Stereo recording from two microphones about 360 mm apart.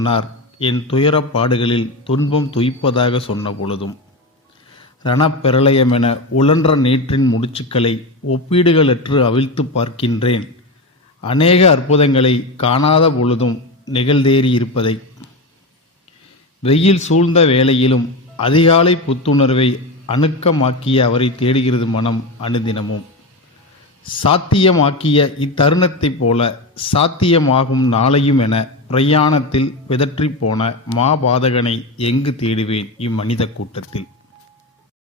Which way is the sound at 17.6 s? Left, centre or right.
Centre.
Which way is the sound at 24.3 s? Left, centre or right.
Centre.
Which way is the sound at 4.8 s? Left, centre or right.
Centre.